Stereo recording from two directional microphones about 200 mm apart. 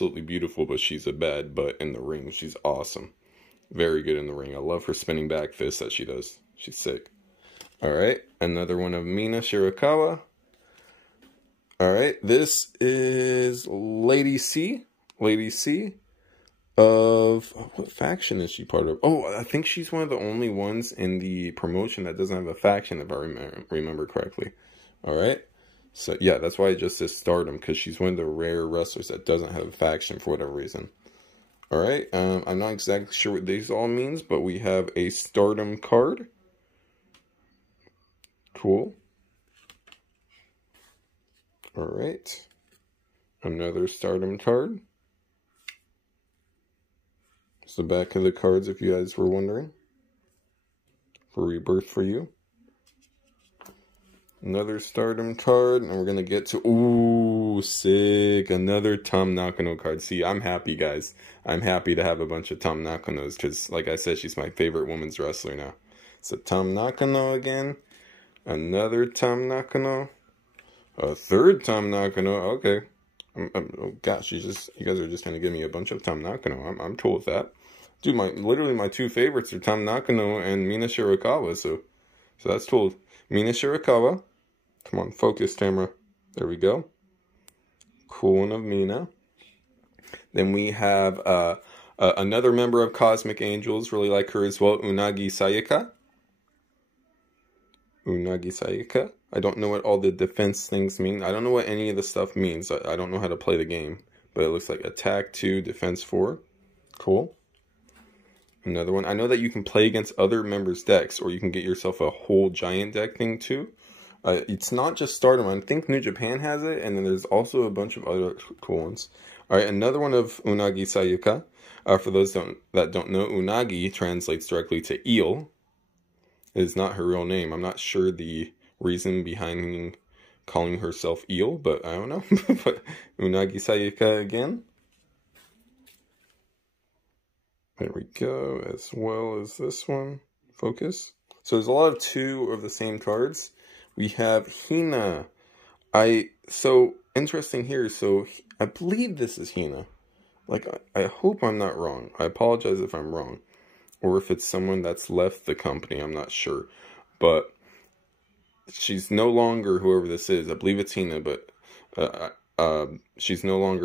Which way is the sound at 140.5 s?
5° left (ahead or behind).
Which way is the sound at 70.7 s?
15° left (ahead or behind).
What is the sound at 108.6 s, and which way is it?
Speech, 10° left (ahead or behind).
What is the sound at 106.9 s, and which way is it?
Speech, 20° left (ahead or behind).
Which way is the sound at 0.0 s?
10° left (ahead or behind).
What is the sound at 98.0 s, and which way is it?
Speech, 5° left (ahead or behind).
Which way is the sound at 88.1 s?
5° left (ahead or behind).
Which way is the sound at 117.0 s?
10° left (ahead or behind).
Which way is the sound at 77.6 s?
20° left (ahead or behind).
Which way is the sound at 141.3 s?
15° left (ahead or behind).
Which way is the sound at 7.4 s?
20° left (ahead or behind).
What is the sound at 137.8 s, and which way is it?
Speech, 5° left (ahead or behind).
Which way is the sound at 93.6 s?
5° left (ahead or behind).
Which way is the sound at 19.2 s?
10° left (ahead or behind).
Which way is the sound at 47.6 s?
20° left (ahead or behind).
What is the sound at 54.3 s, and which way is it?
Speech, 10° left (ahead or behind).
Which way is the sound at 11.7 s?
15° left (ahead or behind).